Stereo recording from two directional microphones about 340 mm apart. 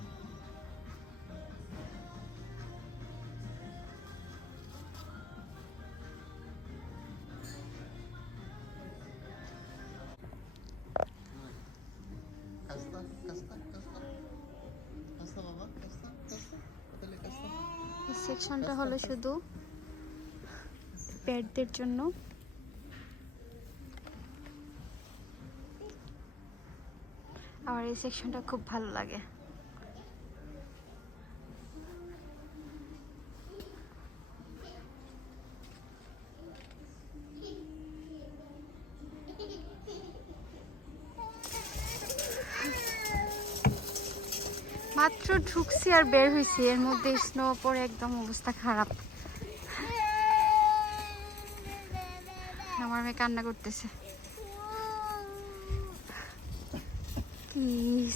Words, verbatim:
Kasta, kasta, kasta. Kasta baba, kasta, kasta. তাহলে kasta. এই সেকশনটা হলো শুধু পেটদের জন্য। আর এই সেকশনটা খুব ভালো লাগে। মাত্র ঢুকছি আর বের হয়েছি, এর মধ্যে স্নো পরে একদম অবস্থা খারাপ। আমার মেয়ে কান্না করতেছে। প্লিজ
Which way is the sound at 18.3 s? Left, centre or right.
Centre.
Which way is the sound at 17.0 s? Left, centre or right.
Left.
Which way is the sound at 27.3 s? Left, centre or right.
Centre.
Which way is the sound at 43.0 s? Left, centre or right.
Left.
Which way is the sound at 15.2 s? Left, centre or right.
Centre.